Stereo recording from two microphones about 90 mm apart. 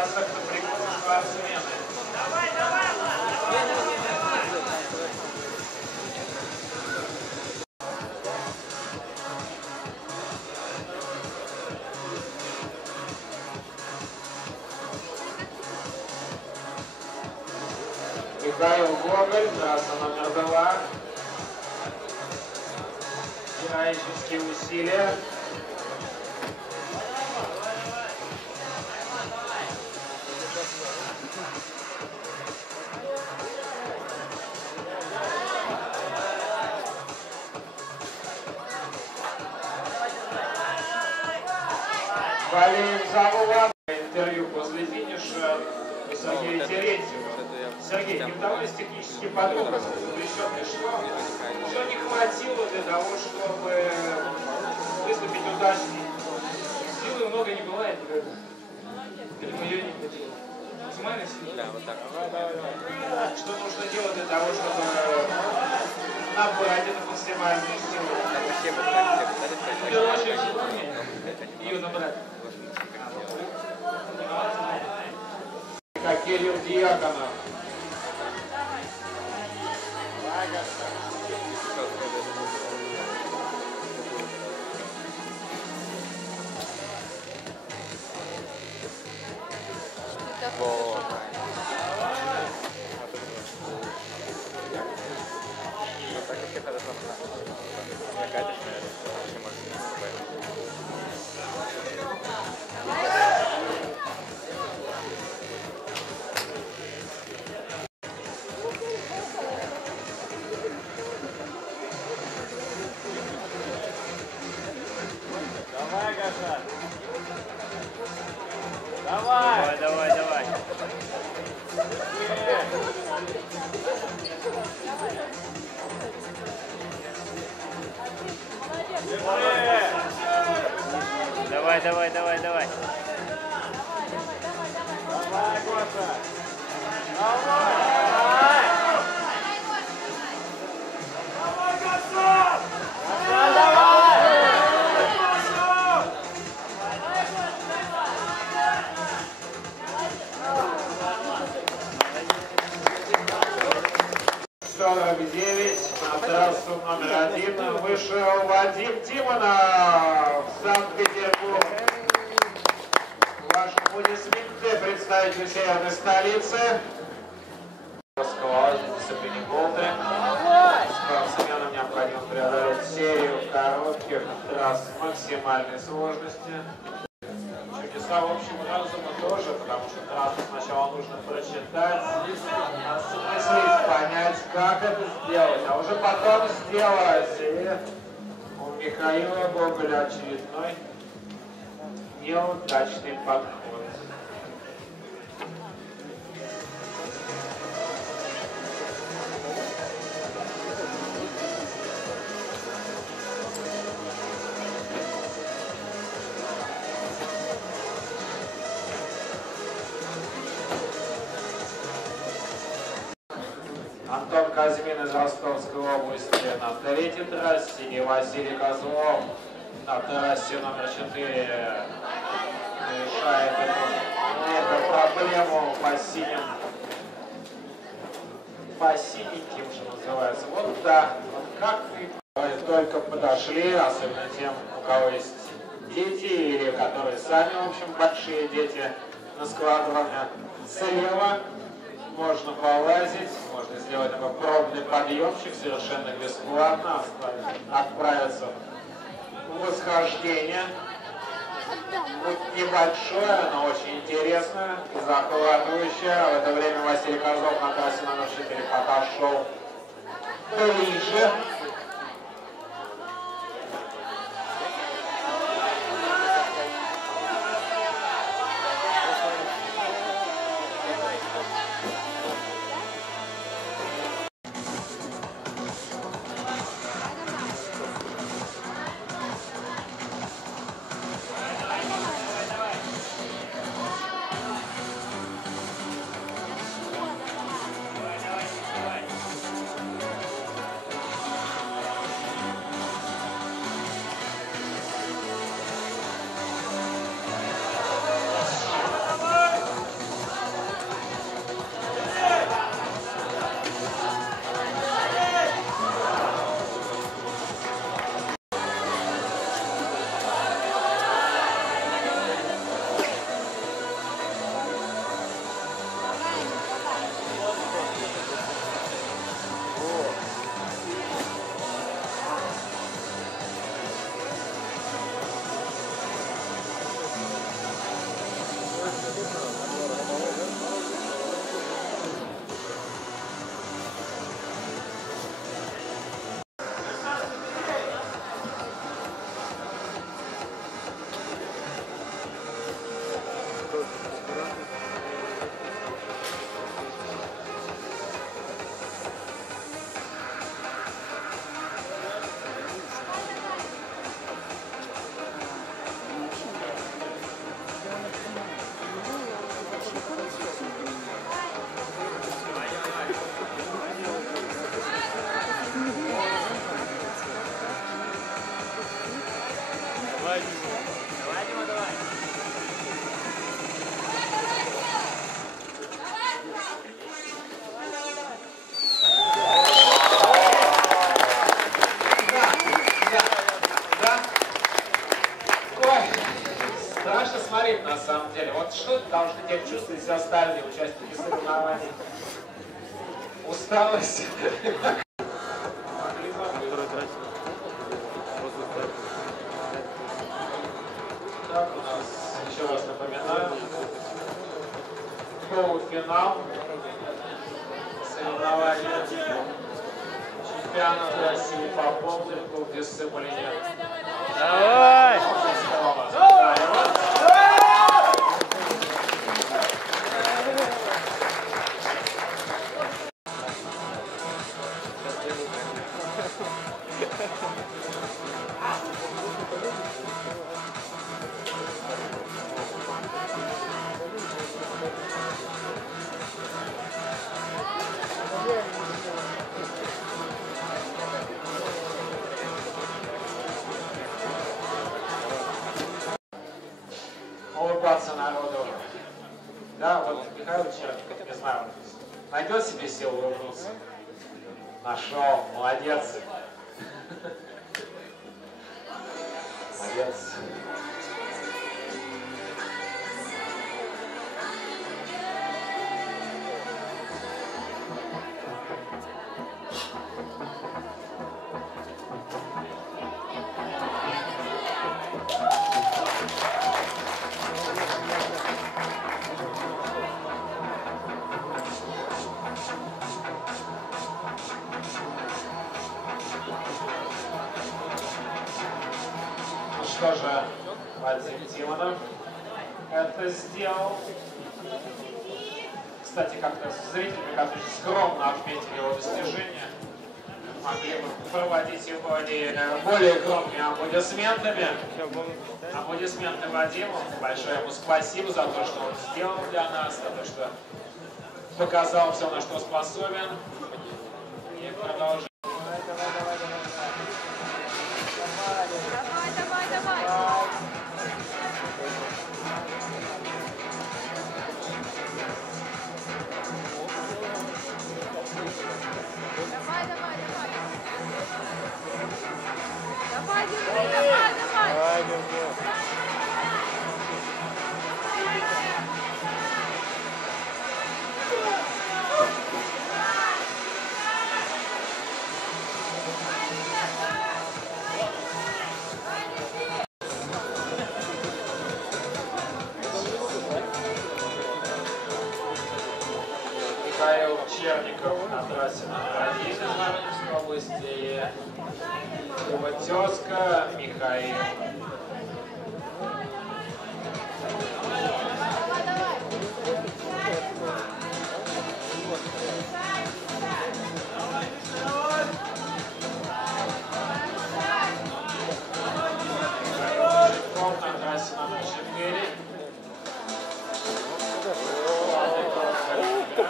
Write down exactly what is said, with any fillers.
Давай, давай, Михаил Гоголь, трасса номер два. Героические усилия. Валеев Завула. Интервью после финиша и Сергея Терентьева. Сергей, не удалось технически подробности, запрещенный шлем. Что не хватило для того, чтобы выступить удачнее? Силы много не бывает. Или ее не хватило? Максимально силы? Да, вот так. Что нужно делать для того, чтобы набрать эту максимальную силу? В первую очередь, ее набрать. Как Кирилл Дьяконов. Давай, давай, давай. Давай, давай, давай, давай. Давай, Гоша. Давай. Давай, Гоша. Давай. сорок девять, на трассу номер один вышел Вадим Тимонов, Санкт-Петербург. Ваши аплодисменты, представитель северной столицы. В дисциплине Болтри. Спортсменам необходимо преодолеть серию коротких трасс максимальной сложности. Чудеса общего разума тоже, потому что трассу сначала нужно прочитать, осмыслить, понять, как это сделать, а уже потом сделать. И у Михаила Гоголя очередной неудачный подход. Антон Казьмин из Ростовской области на третьей трассе и Василий Козлов на трассе номер четыре решает эту, эту проблему по синим, по синеньким, что называется. Вот да, вот как и только подошли, особенно тем, у кого есть дети или которые сами, в общем, большие дети на складывание слева. Можно полазить, можно сделать такой пробный подъемчик совершенно бесплатно, отправиться в восхождение. Вот небольшое, но очень интересное и захватывающее. В это время Василий Козлов на трассе номер четыре подошел ближе. Давай, Дима, давай. Ой, страшно смотреть на самом деле. Вот что должны теперь чувствовать все остальные участники соревнований? Усталость. Так, у нас, еще раз напоминаю, полуфинал соревнования чемпионата России по полу в дисциплине. Давай! Улыбаться народу. Да, вот Михаил Черников, не знаю, найдет себе силу улыбнуться. Нашел, молодец. Молодец. Что же, Вадим Тимонов это сделал. Кстати, как-то зрители, которые скромно отметили его достижения, могли бы проводить его более громкими аплодисментами. Аплодисменты Вадиму. Большое ему спасибо за то, что он сделал для нас, за то, что показал все, на что способен. И продолжим. Михаил Черников на трассе номер один из Воронежской области. Его тезка Михаил. На трассе номер четыре.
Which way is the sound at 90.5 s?
20° left (ahead or behind).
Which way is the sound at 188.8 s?
10° left (ahead or behind).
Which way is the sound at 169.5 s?
15° left (ahead or behind).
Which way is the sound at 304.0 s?
10° left (ahead or behind).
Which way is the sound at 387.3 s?
20° left (ahead or behind).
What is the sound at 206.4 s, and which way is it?
Music, 20° left (ahead or behind).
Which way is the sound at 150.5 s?
20° left (ahead or behind).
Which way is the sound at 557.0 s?
15° left (ahead or behind).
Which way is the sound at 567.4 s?
20° left (ahead or behind).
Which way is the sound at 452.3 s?
5° left (ahead or behind).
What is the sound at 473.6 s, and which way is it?
Chatter, 10° left (ahead or behind).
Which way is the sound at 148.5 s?
20° left (ahead or behind).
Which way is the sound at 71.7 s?
20° left (ahead or behind).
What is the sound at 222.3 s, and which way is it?
Chatter, 10° left (ahead or behind).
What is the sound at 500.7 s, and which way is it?
Speech, 15° left (ahead or behind).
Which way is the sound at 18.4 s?
20° left (ahead or behind).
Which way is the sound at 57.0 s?
25° left (ahead or behind).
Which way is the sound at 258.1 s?
15° left (ahead or behind).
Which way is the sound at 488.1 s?
20° left (ahead or behind).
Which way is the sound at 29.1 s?
20° left (ahead or behind).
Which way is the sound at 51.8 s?
20° left (ahead or behind).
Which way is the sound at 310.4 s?
10° left (ahead or behind).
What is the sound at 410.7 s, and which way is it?
A man's voice, 10° left (ahead or behind).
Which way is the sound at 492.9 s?
20° left (ahead or behind).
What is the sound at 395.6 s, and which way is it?
Music, 10° left (ahead or behind).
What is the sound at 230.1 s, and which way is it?
A man's voice, 20° left (ahead or behind).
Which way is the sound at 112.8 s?
20° left (ahead or behind).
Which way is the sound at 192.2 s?
20° left (ahead or behind).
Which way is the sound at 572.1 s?
20° left (ahead or behind).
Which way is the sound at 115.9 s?
20° left (ahead or behind).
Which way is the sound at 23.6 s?
20° left (ahead or behind).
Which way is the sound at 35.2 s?
20° left (ahead or behind).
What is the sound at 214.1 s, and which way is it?
A man's voice, 20° left (ahead or behind).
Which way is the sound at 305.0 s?
15° left (ahead or behind).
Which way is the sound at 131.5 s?
25° left (ahead or behind).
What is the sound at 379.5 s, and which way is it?
Applause, 10° left (ahead or behind).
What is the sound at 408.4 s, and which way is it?
A man's voice, 10° left (ahead or behind).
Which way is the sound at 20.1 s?
20° left (ahead or behind).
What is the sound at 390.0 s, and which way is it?
A man's voice, 15° left (ahead or behind).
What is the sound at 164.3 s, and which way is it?
Speech, 25° left (ahead or behind).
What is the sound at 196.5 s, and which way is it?
Music, 20° left (ahead or behind).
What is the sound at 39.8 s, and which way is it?
Music, 20° left (ahead or behind).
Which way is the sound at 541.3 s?
20° left (ahead or behind).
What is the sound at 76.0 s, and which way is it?
A man's voice, 15° left (ahead or behind).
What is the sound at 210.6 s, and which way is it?
Music, 15° left (ahead or behind).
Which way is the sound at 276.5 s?
20° left (ahead or behind).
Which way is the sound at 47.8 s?
20° left (ahead or behind).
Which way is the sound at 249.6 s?
15° left (ahead or behind).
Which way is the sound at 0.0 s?
20° left (ahead or behind).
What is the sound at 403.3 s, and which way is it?
A man's voice, 20° left (ahead or behind).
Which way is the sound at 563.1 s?
20° left (ahead or behind).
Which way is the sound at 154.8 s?
15° left (ahead or behind).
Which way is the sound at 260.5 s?
15° left (ahead or behind).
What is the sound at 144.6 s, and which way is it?
Chatter, 20° left (ahead or behind).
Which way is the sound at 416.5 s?
10° left (ahead or behind).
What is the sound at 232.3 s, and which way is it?
Speech, 5° left (ahead or behind).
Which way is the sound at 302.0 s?
10° left (ahead or behind).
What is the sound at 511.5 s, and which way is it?
Speech, 10° left (ahead or behind).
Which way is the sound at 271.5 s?
15° left (ahead or behind).